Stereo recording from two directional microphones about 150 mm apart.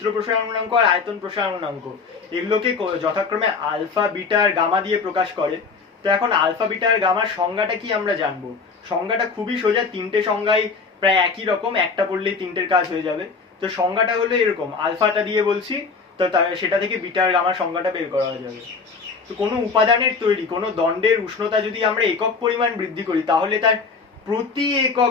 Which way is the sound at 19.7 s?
35° right (ahead or behind).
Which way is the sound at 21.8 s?
35° right (ahead or behind).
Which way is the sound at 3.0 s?
30° right (ahead or behind).